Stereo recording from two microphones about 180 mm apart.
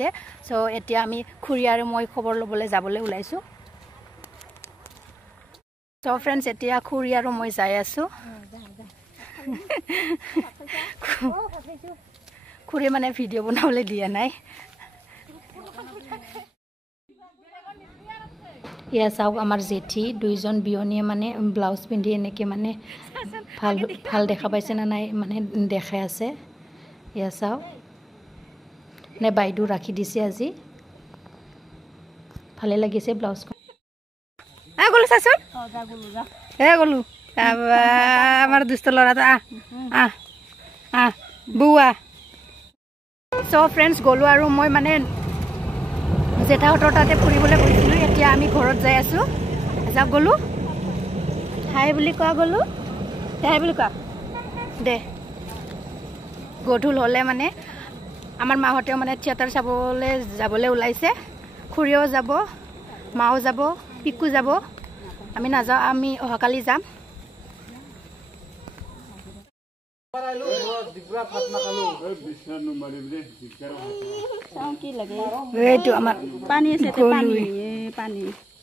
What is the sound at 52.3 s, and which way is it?
Boat, 25° right (ahead or behind).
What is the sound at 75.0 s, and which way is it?
Speech, 5° right (ahead or behind).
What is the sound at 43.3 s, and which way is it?
Vehicle, 5° left (ahead or behind).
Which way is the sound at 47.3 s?
35° right (ahead or behind).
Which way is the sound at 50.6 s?
35° right (ahead or behind).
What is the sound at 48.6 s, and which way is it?
Speech, 5° left (ahead or behind).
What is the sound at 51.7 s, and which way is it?
Speech, 5° left (ahead or behind).